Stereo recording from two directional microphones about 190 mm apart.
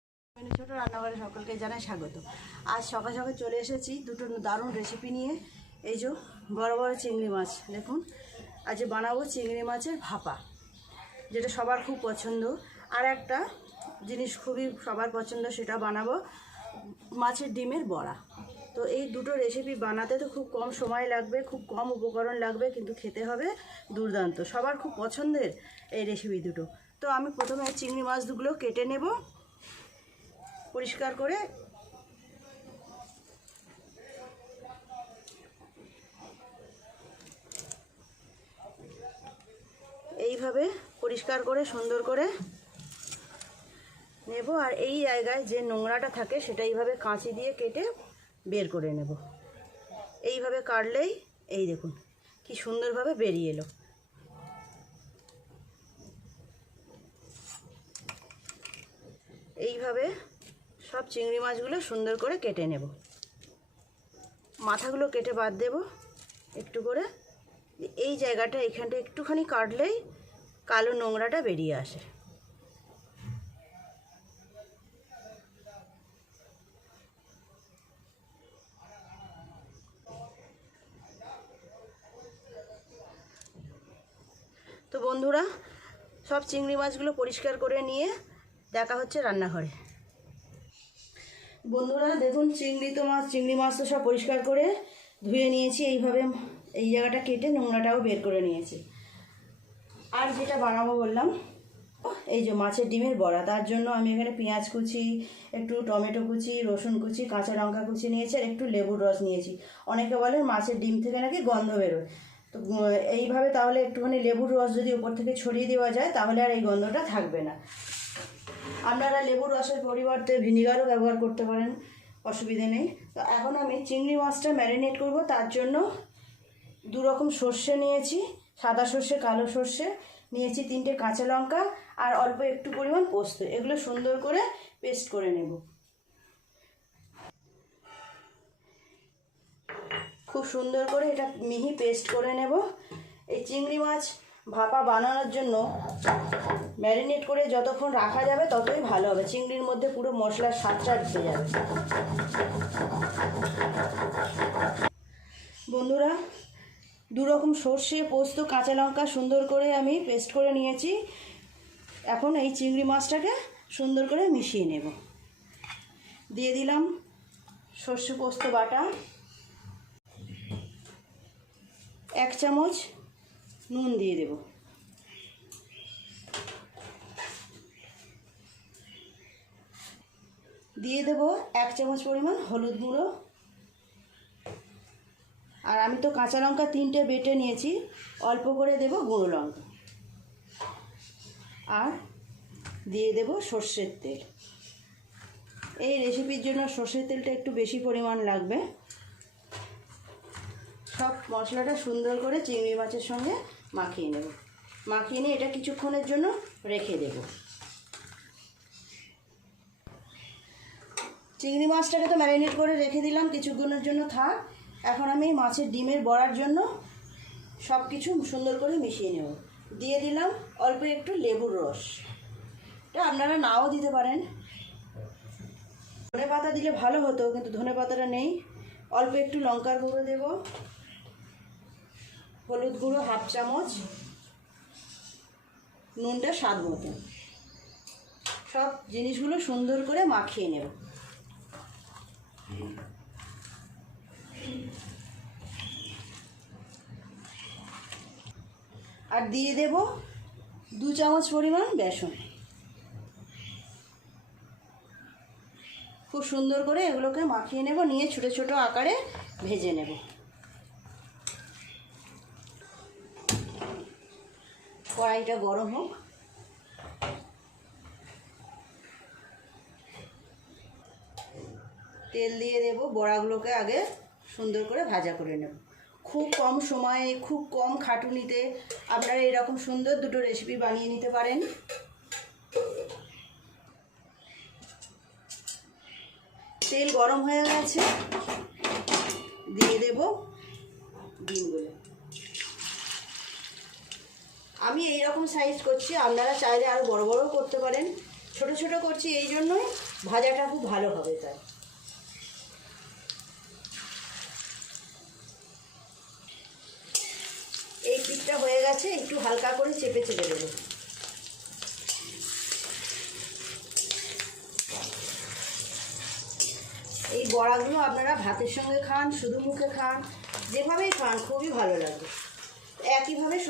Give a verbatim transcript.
ছোট রান্নাঘরে সকলকে জানাই স্বাগত। আজ সকাল সকাল চলে এসেছি দুটো দারুণ রেসিপি নিয়ে। এই যে বড় বড় চিংড়ি মাছ দেখুন, আজ বানাবো চিংড়ি মাছের ভাপা, যেটা সবার খুব পছন্দ। আর একটা জিনিস খুবই সবার পছন্দ, সেটা বানাবো মাছের ডিমের বড়া। তো এই দুটো রেসিপি বানাতে তো খুব কম সময় লাগবে, খুব কম উপকরণ লাগবে, কিন্তু খেতে হবে দুর্দান্ত। সবার খুব পছন্দের এই রেসিপি দুটো। তো আমি প্রথমে চিংড়ি মাছগুলো কেটে নেব পরিষ্কার করে। এইভাবে পরিষ্কার করে সুন্দর করে নেব। আর এই জায়গায় যে নোংরাটা থাকে সেটা এইভাবে কাঁচি দিয়ে কেটে বের করে নেব। এইভাবে কাটলেই এই দেখুন কি সুন্দরভাবে বেরিয়ে এলো। এইভাবে সব চিংড়ি মাছগুলো সুন্দর করে কেটে নেব। মাথাগুলো কেটে বাদ দেব একটু করে। এই জায়গাটা এখানটা একটুখানি কাটলেই কালো নোংরাটা বেরিয়ে আসে। তো বন্ধুরা, সব চিংড়ি মাছগুলো পরিষ্কার করে নিয়ে দেখা হচ্ছে রান্নাঘরে। বন্ধুরা দেখুন, চিংড়ি তো মাছ চিংড়ি মাছ তো সব পরিষ্কার করে ধুয়ে নিয়েছি। এইভাবে এই জায়গাটা কেটে নোংরাটাও বের করে নিয়েছি। আর যেটা বানাবো বললাম, এই যে মাছের ডিমের বড়া, তার জন্য আমি এখানে পেঁয়াজ কুচি, একটু টমেটো কুচি, রসুন কুচি, কাঁচা লঙ্কা কুচি নিয়েছি, আর একটু লেবুর রস নিয়েছি। অনেকে বলেন মাছের ডিম থেকে নাকি গন্ধ বেরোয়, তো এইভাবে তাহলে একটুখানি লেবুর রস যদি উপর থেকে ছড়িয়ে দেওয়া যায় তাহলে আর এই গন্ধটা থাকবে না। আপনারা লেবুর রসের পরিবর্তে ভিনিগারও ব্যবহার করতে পারেন, অসুবিধে নেই। তো এখন আমি চিংড়ি মাছটা ম্যারিনেট করব। তার জন্য দু রকম সর্ষে নিয়েছি, সাদা সর্ষে, কালো সর্ষে নিয়েছি, তিনটে কাঁচা লঙ্কা আর অল্প একটু পরিমাণ পোস্ত। এগুলো সুন্দর করে পেস্ট করে নেব। খুব সুন্দর করে এটা মিহি পেস্ট করে নেব। এই চিংড়ি মাছ ভাপা বানানোর জন্য ম্যারিনেট করে যতক্ষণ রাখা যাবে ততই ভালো হবে। চিংড়ির মধ্যে পুরো মশলার স্বাদটা ঢুকে যাবে। বন্ধুরা, দু রকম সর্ষে, পোস্ত, কাঁচা লঙ্কা সুন্দর করে আমি পেস্ট করে নিয়েছি। এখন এই চিংড়ি মাছটাকে সুন্দর করে মিশিয়ে নেব। দিয়ে দিলাম সর্ষে পোস্ত বাটা, এক চামচ নুন দিয়ে দেব, দিয়ে দেবো এক চামচ পরিমাণ হলুদ গুঁড়ো। আর আমি তো কাঁচা লঙ্কা তিনটে বেটে নিয়েছি, অল্প করে দেব গুঁড়ো লঙ্কা। আর দিয়ে দেব সর্ষের তেল। এই রেসিপির জন্য সর্ষের তেলটা একটু বেশি পরিমাণ লাগবে। সব মশলাটা সুন্দর করে চিংড়ি মাছের সঙ্গে মাখিয়ে নেব। মাখিয়ে নিয়ে এটা কিছুক্ষণের জন্য রেখে দেব। চিংড়ি মাছটাকে তো ম্যারিনেট করে রেখে দিলাম, কিছুক্ষণের জন্য থাক। এখন আমি মাছের ডিমের বড়ার জন্য সব কিছু সুন্দর করে মিশিয়ে নেব। দিয়ে দিলাম অল্প একটু লেবুর রস, এটা আপনারা নাও দিতে পারেন। ধনে পাতা দিলে ভালো হতো, কিন্তু ধনে পাতাটা নেই। অল্প একটু লঙ্কার গুঁড়ো দেব, হলুদ গুঁড়ো হাফ চামচ, নুনটা স্বাদ মতো। সব জিনিসগুলো সুন্দর করে মাখিয়ে নেব। আর দিয়ে দেব দু চামচ পরিমাণ বেসন। খুব সুন্দর করে এগুলোকে মাখিয়ে নেব, নিয়ে ছোটো ছোটো আকারে ভেজে নেব। কড়াইটা গরম হোক। তেল দিয়ে দেব, বড়াগুলোকে আগে সুন্দর করে ভাজা করে নেব। খুব কম সময়ে, খুব কম খাটুনিতে আপনারা এরকম সুন্দর দুটো রেসিপি বানিয়ে নিতে পারেন। তেল গরম হয়ে গেছে, দিয়ে দেব ডিমগুলো। আমি এই রকম সাইজ করছি, আপনারা চাইলে আরও বড় বড়ও করতে পারেন। ছোট ছোট করছি এই জন্যই ভাজাটা খুব ভালো হবে। তাই এই পিঠটা হয়ে গেছে, একটু হালকা করে চেপে চেপে দেবো। এই বড়াগুলো আপনারা ভাতের সঙ্গে খান, শুধু মুখে খান, যেভাবেই খান খুবই ভালো লাগে। একইভাবে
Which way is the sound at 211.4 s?
45° right (ahead or behind).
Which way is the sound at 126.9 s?
30° left (ahead or behind).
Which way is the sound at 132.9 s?
25° left (ahead or behind).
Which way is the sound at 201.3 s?
25° right (ahead or behind).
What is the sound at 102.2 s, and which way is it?
Speech, 25° left (ahead or behind).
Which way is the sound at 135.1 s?
35° left (ahead or behind).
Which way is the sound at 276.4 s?
50° right (ahead or behind).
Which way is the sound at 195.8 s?
35° right (ahead or behind).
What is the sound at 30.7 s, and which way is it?
Speech, centre (ahead or behind).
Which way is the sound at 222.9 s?
30° right (ahead or behind).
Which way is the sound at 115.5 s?
20° left (ahead or behind).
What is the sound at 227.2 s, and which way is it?
A woman's voice, 30° right (ahead or behind).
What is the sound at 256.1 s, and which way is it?
A woman's voice, 25° right (ahead or behind).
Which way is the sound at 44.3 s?
15° right (ahead or behind).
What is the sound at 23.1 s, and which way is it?
Speech, centre (ahead or behind).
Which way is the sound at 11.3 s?
Centre (ahead or behind).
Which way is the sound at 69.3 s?
Centre (ahead or behind).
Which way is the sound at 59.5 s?
5° left (ahead or behind).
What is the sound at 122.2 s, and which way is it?
Speech, 45° left (ahead or behind).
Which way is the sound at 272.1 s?
50° right (ahead or behind).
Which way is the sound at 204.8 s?
25° right (ahead or behind).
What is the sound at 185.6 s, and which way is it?
A woman's voice, 40° right (ahead or behind).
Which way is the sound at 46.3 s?
10° right (ahead or behind).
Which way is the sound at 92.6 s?
55° left (ahead or behind).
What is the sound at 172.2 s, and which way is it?
Speech, 30° right (ahead or behind).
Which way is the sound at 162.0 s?
35° right (ahead or behind).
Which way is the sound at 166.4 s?
35° right (ahead or behind).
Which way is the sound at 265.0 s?
45° right (ahead or behind).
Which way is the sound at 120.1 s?
50° left (ahead or behind).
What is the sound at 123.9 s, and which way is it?
A woman's voice, 35° left (ahead or behind).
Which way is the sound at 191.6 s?
40° right (ahead or behind).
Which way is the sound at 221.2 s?
30° right (ahead or behind).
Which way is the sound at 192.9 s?
35° right (ahead or behind).